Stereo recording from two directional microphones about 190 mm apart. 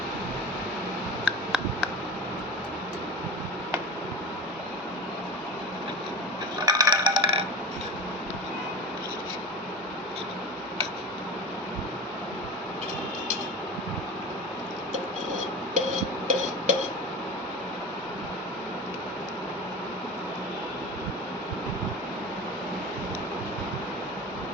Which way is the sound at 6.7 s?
20° right (ahead or behind).